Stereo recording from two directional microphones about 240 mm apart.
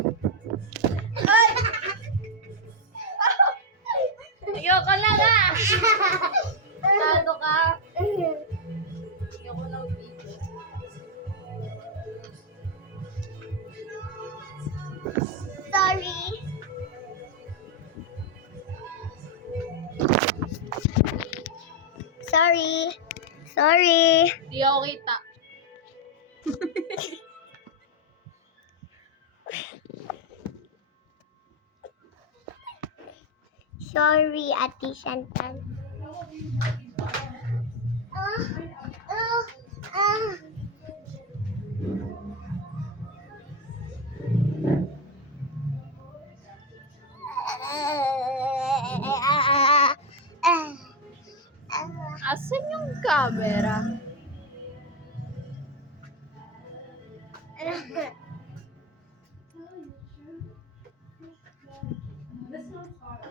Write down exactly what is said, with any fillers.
Ay! Ayoko na nga! Tado ka! Ayoko na video. Sorry. Sorry. Sorry. Di ako kita. Sorry, Ate Chantal. Oh, oh, oh. Asan yung camera?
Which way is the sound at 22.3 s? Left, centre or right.
Left.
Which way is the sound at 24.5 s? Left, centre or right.
Centre.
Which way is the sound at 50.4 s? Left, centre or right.
Centre.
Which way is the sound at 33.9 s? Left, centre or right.
Left.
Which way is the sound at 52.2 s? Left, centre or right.
Centre.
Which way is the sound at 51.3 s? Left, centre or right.
Centre.